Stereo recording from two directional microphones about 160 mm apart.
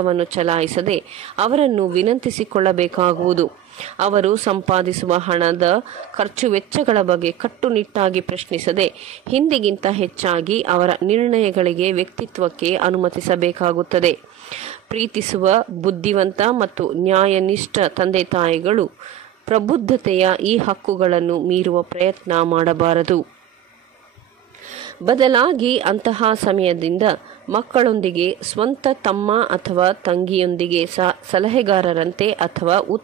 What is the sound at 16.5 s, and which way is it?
Speech, 45° right (ahead or behind).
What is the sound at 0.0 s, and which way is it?
A woman's voice, 40° right (ahead or behind).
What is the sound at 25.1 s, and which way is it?
A woman's voice, 30° right (ahead or behind).